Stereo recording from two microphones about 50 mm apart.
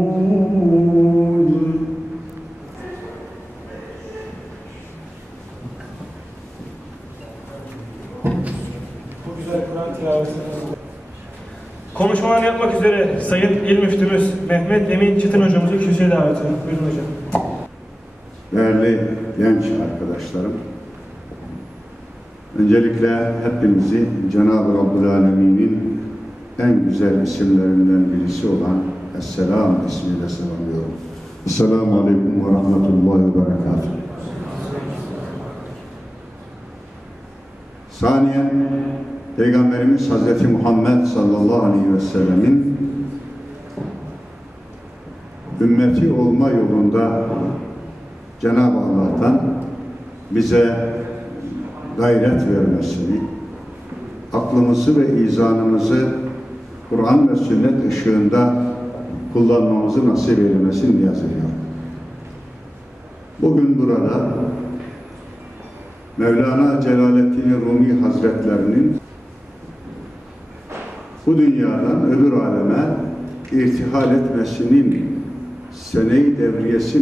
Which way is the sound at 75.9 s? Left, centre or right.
Centre.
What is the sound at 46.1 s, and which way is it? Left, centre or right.
A man's voice, centre.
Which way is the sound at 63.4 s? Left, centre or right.
Centre.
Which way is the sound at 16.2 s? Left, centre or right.
Centre.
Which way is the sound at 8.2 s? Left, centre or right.
Right.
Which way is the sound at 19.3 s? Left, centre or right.
Centre.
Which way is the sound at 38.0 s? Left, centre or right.
Centre.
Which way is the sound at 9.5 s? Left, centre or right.
Right.